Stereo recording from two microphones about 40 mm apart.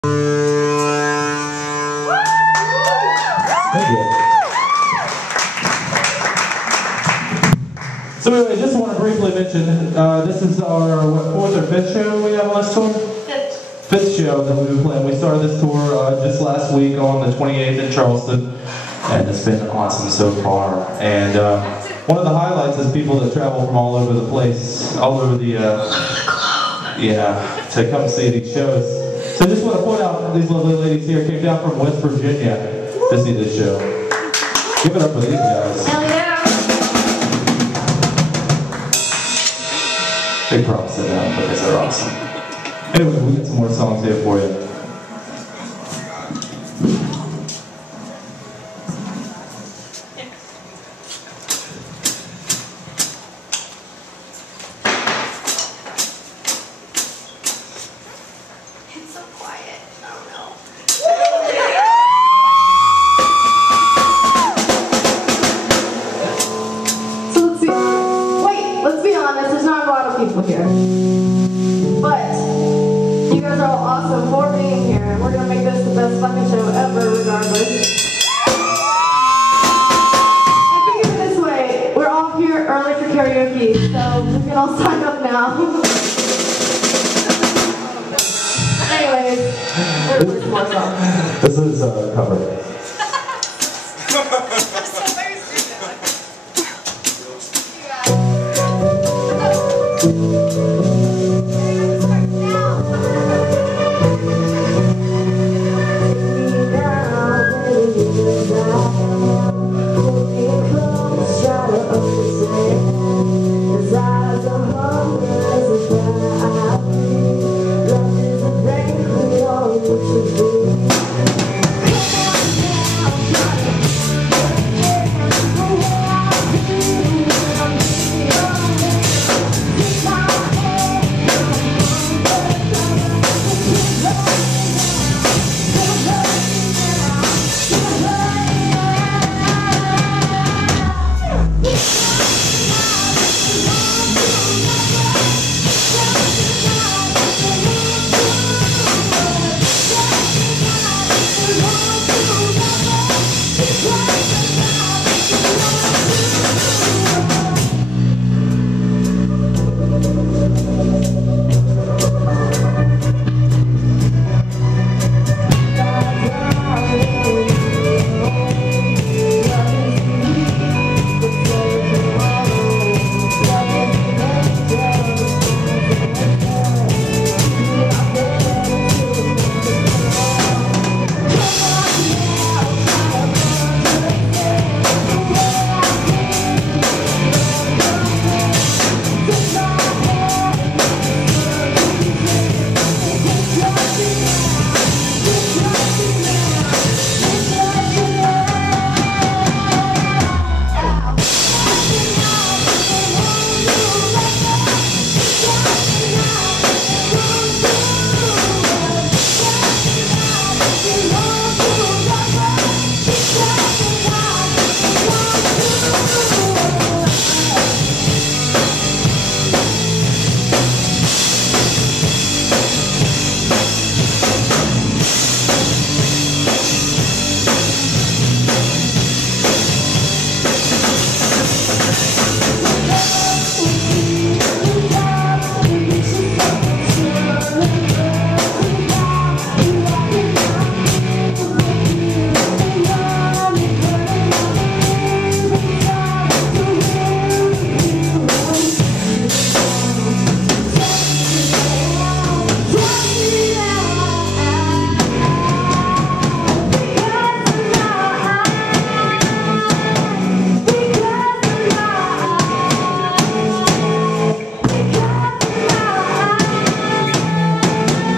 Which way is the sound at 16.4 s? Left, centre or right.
Right.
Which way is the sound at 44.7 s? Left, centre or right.
Centre.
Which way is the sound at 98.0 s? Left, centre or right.
Centre.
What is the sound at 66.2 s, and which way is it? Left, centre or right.
Vehicle, centre.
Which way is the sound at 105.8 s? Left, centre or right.
Centre.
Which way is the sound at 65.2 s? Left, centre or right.
Centre.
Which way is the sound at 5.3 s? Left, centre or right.
Left.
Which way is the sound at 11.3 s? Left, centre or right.
Left.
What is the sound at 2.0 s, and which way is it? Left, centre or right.
Music, left.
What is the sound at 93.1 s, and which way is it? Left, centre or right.
Music, centre.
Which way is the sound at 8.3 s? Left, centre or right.
Centre.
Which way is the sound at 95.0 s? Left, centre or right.
Left.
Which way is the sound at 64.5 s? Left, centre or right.
Centre.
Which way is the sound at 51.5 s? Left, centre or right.
Centre.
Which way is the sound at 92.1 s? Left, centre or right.
Centre.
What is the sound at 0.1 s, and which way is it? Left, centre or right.
Civil defense siren, centre.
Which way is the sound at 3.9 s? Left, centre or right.
Centre.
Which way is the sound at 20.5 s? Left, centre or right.
Centre.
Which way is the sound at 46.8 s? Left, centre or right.
Right.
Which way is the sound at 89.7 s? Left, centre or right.
Centre.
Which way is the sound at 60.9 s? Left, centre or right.
Centre.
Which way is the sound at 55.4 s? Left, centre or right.
Centre.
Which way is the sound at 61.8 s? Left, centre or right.
Centre.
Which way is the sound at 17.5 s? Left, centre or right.
Centre.